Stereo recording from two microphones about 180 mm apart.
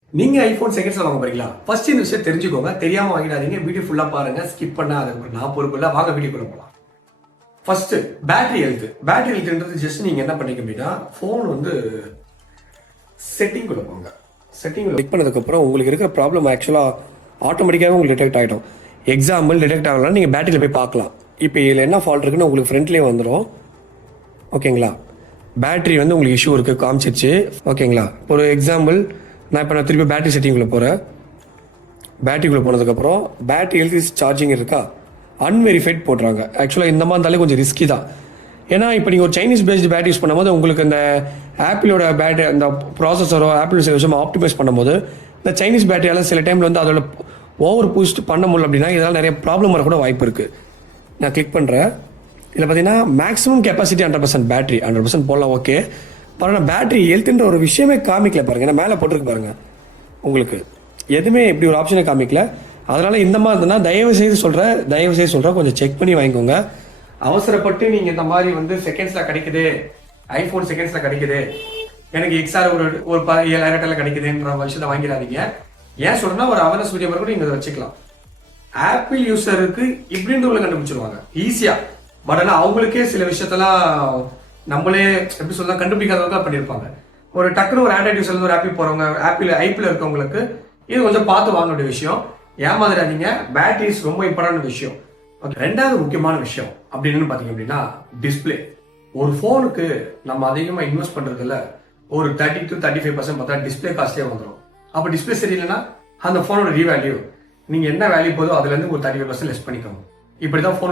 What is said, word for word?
நீங்க ஐபோன் செகண்ட்ஸ்ல வாங்க போறீங்களா? ஃபர்ஸ்ட் இந்த விஷயம் தெரிஞ்சுக்கோங்க, தெரியாம வாங்கிடாதீங்க. வீடியோ ஃபுல்லா பாருங்க, ஸ்கிப் பண்ணா அதுக்கு நான் பொறுப்பு இல்லை. வாங்க வீடியோக்குள்ள போகலாம். First battery health. Battery ஹெல்த்ன்றது just நீங்க என்ன பண்ணிக்க அப்படின்னா, ஃபோன் வந்து செட்டிங் குள்ள போங்க. செட்டிங் கிளிக் பண்ணதுக்கு அப்புறம் உங்களுக்கு இருக்கிற ப்ராப்ளம் ஆக்சுவலா ஆட்டோமேட்டிக்காவே உங்களுக்கு டிடெக்ட் ஆகிடும். எக்ஸாம்பிள் டிடெக்ட் ஆகலாம், நீங்க பேட்டரியில போய் பார்க்கலாம். இப்போ இதில் என்ன ஃபால்ட் இருக்குன்னு உங்களுக்கு ஃப்ரண்ட்லேயே வந்துடும். ஓகேங்களா? பேட்டரி வந்து உங்களுக்கு இஷ்யூ இருக்கு காமிச்சிருச்சு. ஓகேங்களா? ஒரு எக்ஸாம்பிள் நான் இப்போ நான் திருப்பி பேட்டரி செட்டிங்குள்ளே போகிறேன். பேட்டரிக்குள்ளே போனதுக்கப்புறம் பேட்டரி ஹெல்த் சார்ஜிங் இருக்கா, அன்வெரிஃபைட் போட்டுறாங்க. ஆக்சுவலாக இந்த மாதிரி இருந்தாலே கொஞ்சம் ரிஸ்கி தான். ஏன்னா இப்போ நீங்கள் ஒரு சைனீஸ் பேஸ்டு பேட்டரி யூஸ் பண்ணும்போது உங்களுக்கு இந்த ஆப்பிளோட பேட்டரி அந்த ப்ராசஸரோ ஆப்பிள் சிஸ்டம் ஆப்டிமைஸ் பண்ணும்போது இந்த சைனீஸ் பேட்டரியால் சில டைமில் வந்து அதோட ஓவர் பூஸ்ட் பண்ண முடியல அப்படின்னா இதெல்லாம் நிறைய ப்ராப்ளம் வரக்கூட வாய்ப்பு இருக்குது. நான் கிளிக் பண்ணுறேன். இதில் பார்த்தீங்கன்னா maximum capacity hundred percent battery hundred percent போடலாம். ஓகே, பாருங்கள் பேட்டரி ஹெல்த்ன்ற ஒரு விஷயமே காமிக்கல பாருங்க. ஏன்னா மேலே போட்டிருக்கு பாருங்க, உங்களுக்கு எதுவுமே இப்படி ஒரு ஆப்ஷனே காமிக்கல. அதனால இந்த மாதிரி இருந்ததுன்னா தயவு செய்து சொல்கிறேன் தயவு செய்து சொல்கிறேன் கொஞ்சம் செக் பண்ணி வாங்கிக்கோங்க. அவசரப்பட்டு நீங்கள் இந்த மாதிரி வந்து செகண்ட்ஸில் கிடைக்குது, ஐஃபோன் செகண்ட்ஸில் கிடைக்குது, எனக்கு எக்ஸ்ஆர் ஒரு ஒரு ஏழாயிரம் கிடைக்குதுன்ற விஷயத்தை வாங்கிடாதீங்க. ஏன் சொல்றேன்னா ஒரு அவேர்னஸ் வீடியோ கூட நீங்கள் வச்சுக்கலாம். ஆப்பிள் யூசருக்கு இப்படின்ற உள்ள கண்டுபிடிச்சிருவாங்க ஈஸியா. பட் ஆனால் அவங்களுக்கே சில விஷயத்தெல்லாம் நம்மளே எப்படி சொல்ல கண்டுபிடிக்காதவங்க பண்ணியிருப்பாங்க. ஒரு டக்குனு ஒரு ஆண்ட்ராய்டு யூசர்ல ஒரு ஆப்பிள் போறவங்க, ஆப்பிள் ஐபிள் இருக்கவங்களுக்கு இது கொஞ்சம் பார்த்து வாங்க வேண்டிய விஷயம். ஏமாதிராதீங்க. பேட்டரிஸ் ரொம்ப இம்பார்ட்டன்ட் விஷயம். ஓகே, ரெண்டாவது முக்கியமான விஷயம் அப்படின்னு பாத்தீங்க அப்படின்னா டிஸ்பிளே. ஒரு போனுக்கு நம்ம அதிகமா இன்வெஸ்ட் பண்றதுல ஒரு thirty to thirty five percent பார்த்தா டிஸ்பிளே காஸ்டே வந்துடும். அப்போ டிஸ்பிளே சரியில்லைன்னா அந்த போனோட ரீவேல்யூ நீங்க என்ன வேல்யூ போதோ அதுல இருந்து ஒரு தேர்ட்டி ஃபைவ் பர்சன்ட் லெஸ் பண்ணிக்கோங்க. இப்படிதான் போன்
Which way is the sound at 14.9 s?
50° right (ahead or behind).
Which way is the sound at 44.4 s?
40° right (ahead or behind).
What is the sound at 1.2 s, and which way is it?
Speech, 5° left (ahead or behind).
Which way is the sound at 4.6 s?
5° left (ahead or behind).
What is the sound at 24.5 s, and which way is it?
Speech, 45° right (ahead or behind).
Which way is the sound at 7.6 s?
Centre (ahead or behind).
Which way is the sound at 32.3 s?
50° right (ahead or behind).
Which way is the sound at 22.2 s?
45° right (ahead or behind).